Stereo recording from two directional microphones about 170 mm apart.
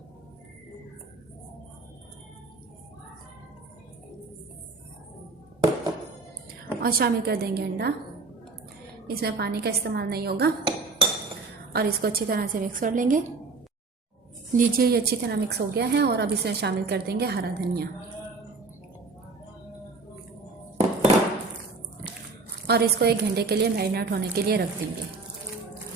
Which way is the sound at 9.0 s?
65° right (ahead or behind).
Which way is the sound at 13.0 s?
50° right (ahead or behind).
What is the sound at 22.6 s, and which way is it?
Speech, 70° right (ahead or behind).